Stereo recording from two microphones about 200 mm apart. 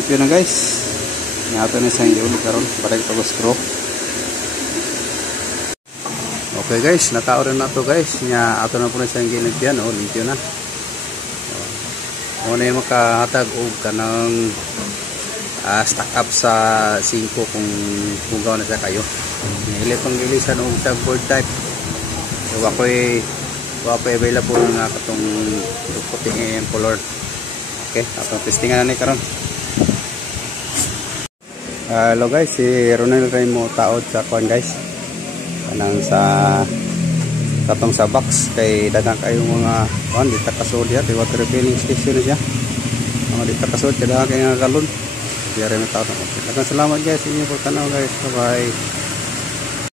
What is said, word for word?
Yun na guys, nato na sa inyo karon balik to screw. Okay guys, nakaoran na to guys, nya ato na po na sa inyo nagdiyan o limpyo na. O na yung makahatag og kanang uh, stack up sa singko kung hugaw na siya kayo. Nili pang ilisan og sa board type. So ako'y ako'y available nga katong puting yung color. Okay, atong testingan na ni karon. Uh, hello guys, si Ronel Raymo taod sa kuan guys. Kanang sa katong sa box kay dagang kayo mga kuan dita kasod ya, di water refilling station na siya. Mga dita kasod kada kay nga galon. Diare mo taod. Dagang salamat guys sa inyo pagtanaw guys. Bye bye.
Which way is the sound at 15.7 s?
5° left (ahead or behind).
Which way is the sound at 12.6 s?
5° left (ahead or behind).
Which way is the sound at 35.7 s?
20° right (ahead or behind).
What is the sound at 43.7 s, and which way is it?
Speech, centre (ahead or behind).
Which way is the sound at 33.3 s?
15° right (ahead or behind).